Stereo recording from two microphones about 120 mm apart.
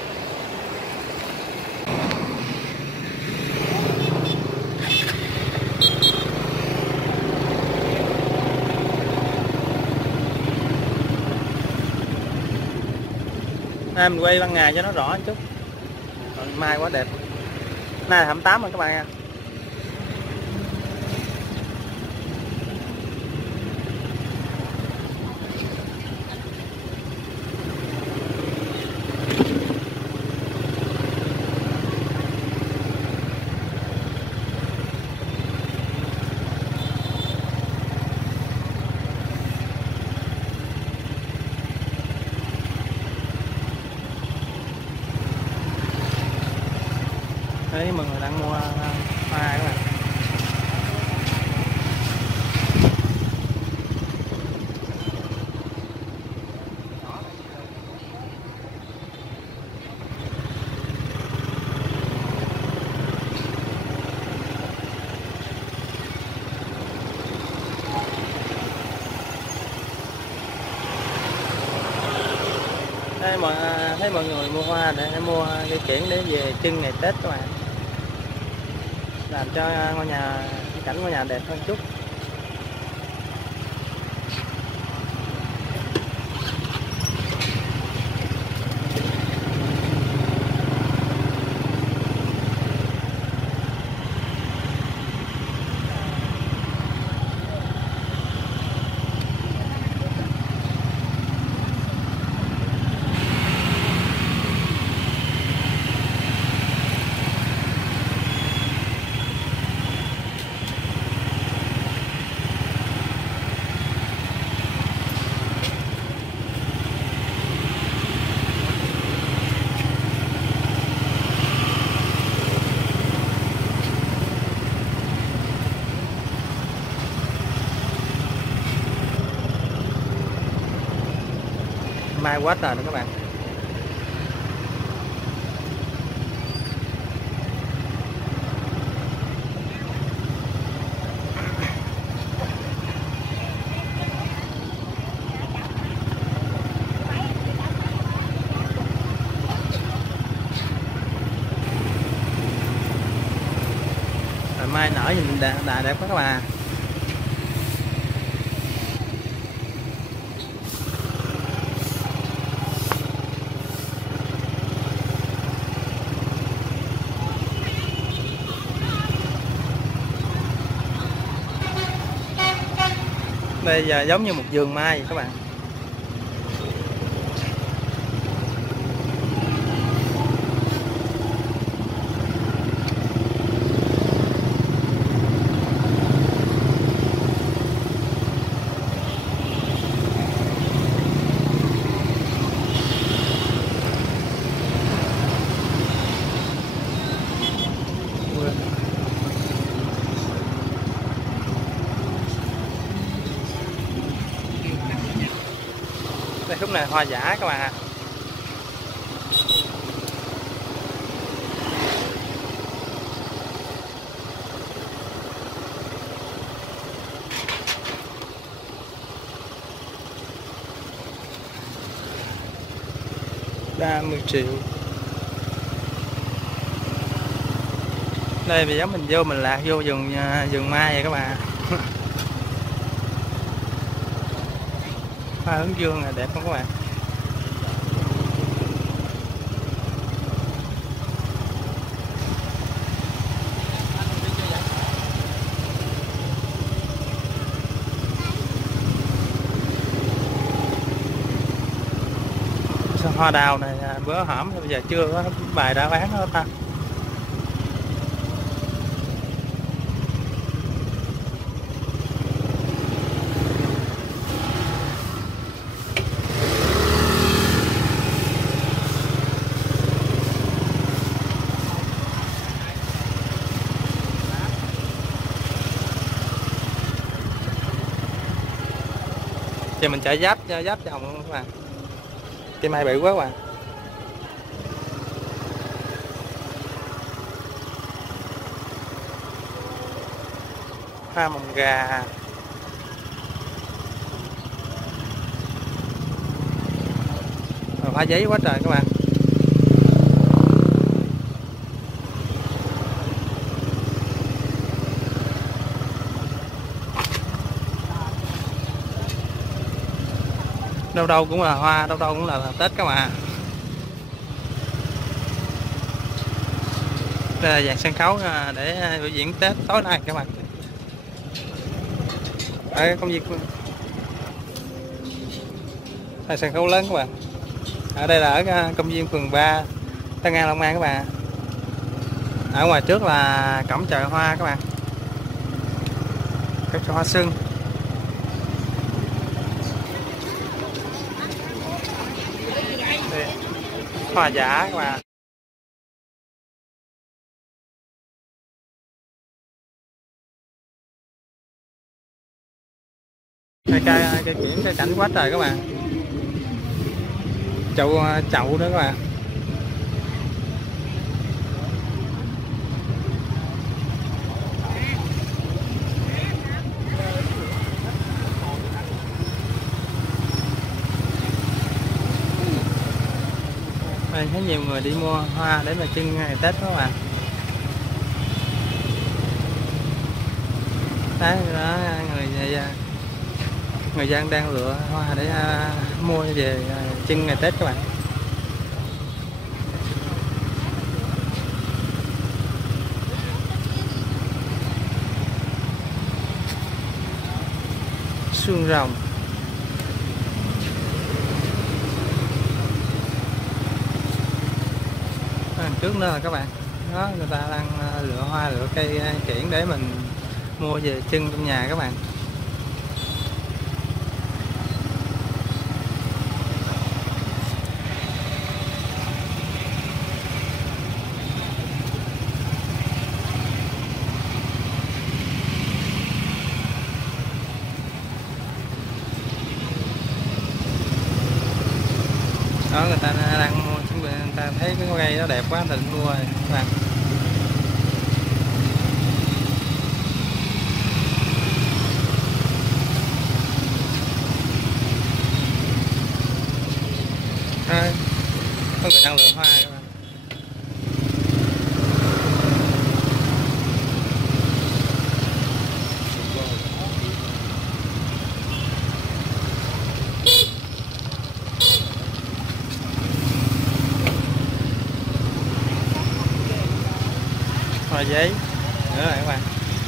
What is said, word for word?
Nay mình quay ban ngày cho nó rõ một chút. Còn mai quá đẹp. Nay là hai mươi tám rồi các bạn nha. Đấy, mọi người đang mua hoa các bạn. Đây, mọi thấy mọi người mua hoa để mua cây kiển để về trưng ngày Tết các bạn, làm cho ngôi nhà cảnh ngôi nhà đẹp hơn chút. Mai quá trời nữa các bạn. Rồi mai nở nhìn đẹp, đẹp quá các bạn. Bây giờ giống như một vườn mai vậy các bạn. Đây khúc này hoa giả các bạn ạ. ba mươi triệu. Đây vì giống mình vô mình lạc vô vườn vườn mai vậy các bạn. Hoa hướng dương này đẹp không các bạn? Hoa đào này bữa hổm bây giờ chưa có bài đã bán nữa ta. Giờ mình chạy giáp giáp chồng luôn các bạn. Cây mai bự quá các bạn. Hoa mồng gà. Hoa giấy quá trời các bạn. Đâu đâu cũng là hoa, đâu đâu cũng là Tết các bạn. Đây là dàn sân khấu để biểu diễn Tết tối nay các bạn. Ở công viên đây sân khấu lớn các bạn. Ở đây là ở công viên phường ba Tân An Long An các bạn. Ở ngoài trước là cổng chợ hoa các bạn. Cổng chợ hoa xuân. Hoa giả các bạn. Cây cây cây kiển cây cảnh quá trời các bạn. Chậu chậu nữa các bạn. Mình thấy nhiều người đi mua hoa để mà trưng ngày Tết các bạn. Đấy đó, người người dân đang lựa hoa để uh, mua về uh, trưng ngày Tết các bạn. Xương rồng. Trước nữa là các bạn, đó người ta đang lựa hoa lựa cây kiển để mình mua về trưng trong nhà các bạn. Đó người ta đang mua, người ta thấy cái cây nó đẹp quá thì mua rồi các bạn. Thôi, có người đang lựa hoa các bạn. Hoa giấy nữa rồi các bạn.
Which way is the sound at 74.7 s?
30° left (ahead or behind).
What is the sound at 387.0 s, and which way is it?
Speech, 5° left (ahead or behind).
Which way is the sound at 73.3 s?
35° left (ahead or behind).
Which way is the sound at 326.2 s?
5° left (ahead or behind).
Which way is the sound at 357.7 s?
Centre (ahead or behind).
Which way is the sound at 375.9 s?
20° left (ahead or behind).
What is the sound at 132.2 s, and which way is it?
Speech, 15° left (ahead or behind).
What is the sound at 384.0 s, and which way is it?
Speech, 10° left (ahead or behind).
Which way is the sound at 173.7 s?
15° left (ahead or behind).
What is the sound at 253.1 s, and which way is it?
Speech, 15° left (ahead or behind).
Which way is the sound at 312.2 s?
10° right (ahead or behind).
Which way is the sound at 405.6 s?
10° left (ahead or behind).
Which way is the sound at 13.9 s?
40° left (ahead or behind).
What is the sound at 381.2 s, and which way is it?
Speech, 15° left (ahead or behind).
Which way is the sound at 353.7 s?
15° left (ahead or behind).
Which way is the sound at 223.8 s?
5° right (ahead or behind).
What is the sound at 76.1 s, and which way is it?
Speech, 35° left (ahead or behind).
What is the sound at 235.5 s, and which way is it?
Speech, 10° left (ahead or behind).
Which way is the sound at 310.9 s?
Centre (ahead or behind).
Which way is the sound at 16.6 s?
25° left (ahead or behind).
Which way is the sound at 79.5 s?
30° left (ahead or behind).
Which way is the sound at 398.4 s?
20° left (ahead or behind).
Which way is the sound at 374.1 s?
10° left (ahead or behind).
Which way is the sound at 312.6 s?
5° left (ahead or behind).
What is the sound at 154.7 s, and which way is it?
Speech, 15° left (ahead or behind).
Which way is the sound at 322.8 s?
5° left (ahead or behind).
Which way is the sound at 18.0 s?
20° left (ahead or behind).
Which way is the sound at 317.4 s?
15° left (ahead or behind).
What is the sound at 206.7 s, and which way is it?
Speech, 10° left (ahead or behind).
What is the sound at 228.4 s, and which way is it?
Speech, 5° left (ahead or behind).